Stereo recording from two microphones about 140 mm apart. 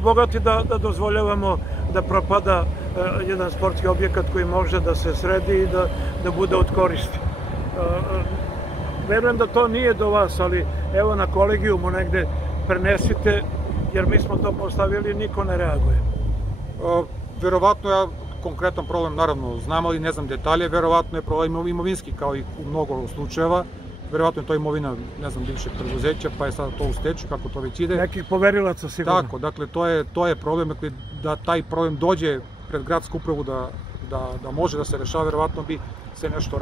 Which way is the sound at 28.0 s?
25° right (ahead or behind).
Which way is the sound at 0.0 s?
15° left (ahead or behind).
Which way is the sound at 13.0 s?
10° left (ahead or behind).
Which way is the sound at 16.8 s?
Centre (ahead or behind).